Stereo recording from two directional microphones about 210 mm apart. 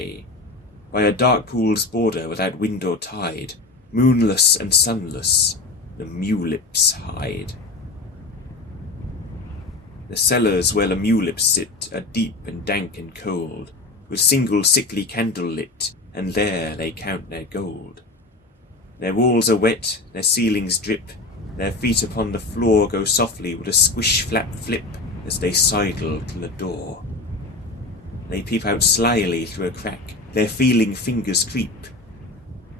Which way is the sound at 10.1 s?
50° left (ahead or behind).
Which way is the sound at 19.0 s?
50° left (ahead or behind).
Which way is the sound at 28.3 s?
50° left (ahead or behind).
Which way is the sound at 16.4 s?
50° left (ahead or behind).